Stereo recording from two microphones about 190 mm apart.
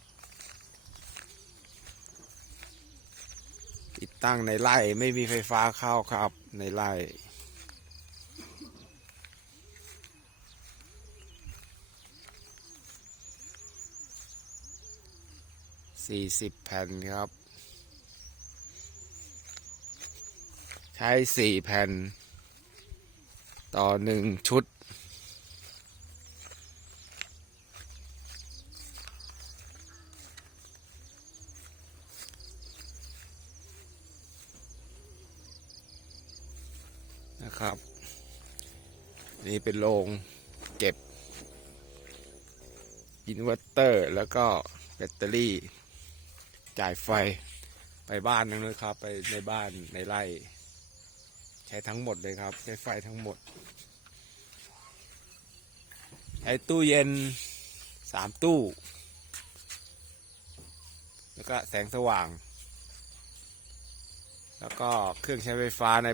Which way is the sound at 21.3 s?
10° right (ahead or behind).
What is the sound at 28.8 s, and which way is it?
Bird, 60° right (ahead or behind).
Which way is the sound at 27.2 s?
55° right (ahead or behind).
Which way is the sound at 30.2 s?
60° right (ahead or behind).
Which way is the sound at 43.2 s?
20° right (ahead or behind).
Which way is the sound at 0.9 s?
60° right (ahead or behind).